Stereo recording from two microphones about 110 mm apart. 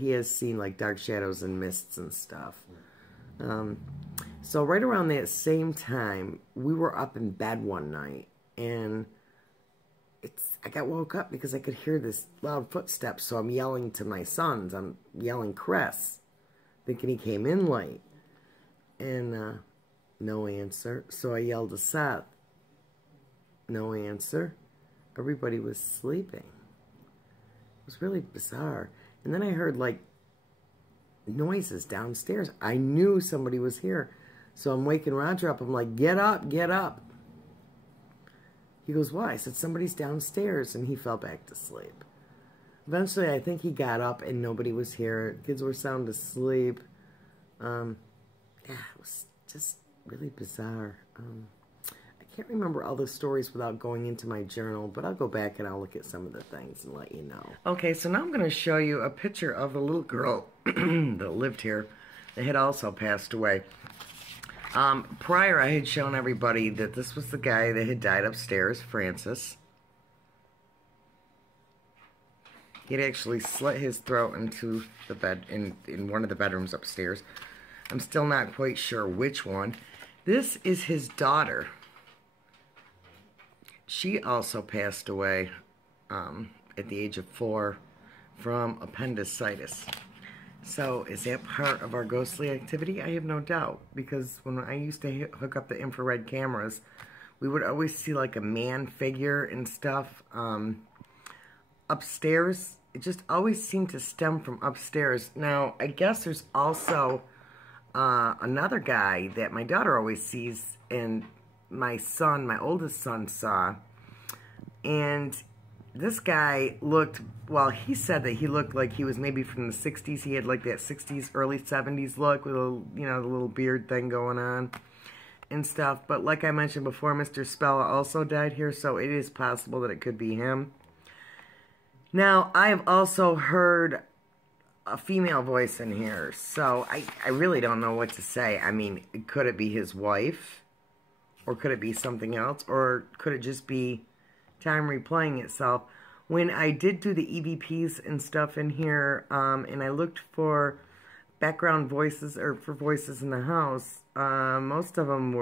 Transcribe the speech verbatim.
he has seen like dark shadows and mists and stuff. Um, so right around that same time, we were up in bed one night, and it's I got woke up because I could hear this loud footsteps, so I'm yelling to my sons. I'm yelling Chris, thinking he came in late. And uh, no answer. So I yelled to Seth. No answer. Everybody was sleeping. It was really bizarre. And then I heard, like, noises downstairs. I knew somebody was here. So I'm waking Roger up. I'm like, get up, get up. He goes, why? I said, somebody's downstairs. And he fell back to sleep. Eventually, I think he got up and nobody was here. Kids were sound asleep. Um, yeah, it was just really bizarre. Um, I can't remember all the stories without going into my journal, but I'll go back and I'll look at some of the things and let you know. Okay, so now I'm going to show you a picture of a little girl that lived here that had also passed away. Um, prior, I had shown everybody that this was the guy that had died upstairs, Francis. He had actually slit his throat into the bed in, in one of the bedrooms upstairs. I'm still not quite sure which one. This is his daughter. She also passed away um, at the age of four from appendicitis. So, is that part of our ghostly activity? I have no doubt, because when I used to hook up the infrared cameras, we would always see like a man figure and stuff um, upstairs. It just always seemed to stem from upstairs. Now, I guess there's also uh, another guy that my daughter always sees, and my son, my oldest son, saw. And this guy looked, well, he said that he looked like he was maybe from the sixties. He had like that sixties, early seventies look with a, you know, the little beard thing going on and stuff. But like I mentioned before, Mister Spella also died here, so it is possible that it could be him. Now, I have also heard a female voice in here, so I, I really don't know what to say. I mean, could it be his wife? Or could it be something else? Or could it just be time replaying itself? When I did do the E V Ps and stuff in here, um, and I looked for background voices, or for voices in the house, uh, most of them were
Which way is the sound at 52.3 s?
20° left (ahead or behind).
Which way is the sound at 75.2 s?
10° left (ahead or behind).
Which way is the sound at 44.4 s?
25° left (ahead or behind).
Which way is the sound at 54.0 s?
30° left (ahead or behind).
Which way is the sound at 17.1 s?
10° left (ahead or behind).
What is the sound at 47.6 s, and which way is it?
Speech, 15° left (ahead or behind).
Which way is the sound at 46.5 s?
35° left (ahead or behind).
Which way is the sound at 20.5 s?
10° left (ahead or behind).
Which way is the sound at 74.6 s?
15° right (ahead or behind).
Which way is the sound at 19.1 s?
15° left (ahead or behind).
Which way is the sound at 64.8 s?
10° left (ahead or behind).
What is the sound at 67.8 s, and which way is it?
Speech, 30° right (ahead or behind).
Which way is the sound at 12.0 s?
15° left (ahead or behind).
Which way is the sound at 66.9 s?
15° right (ahead or behind).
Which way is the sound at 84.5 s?
20° right (ahead or behind).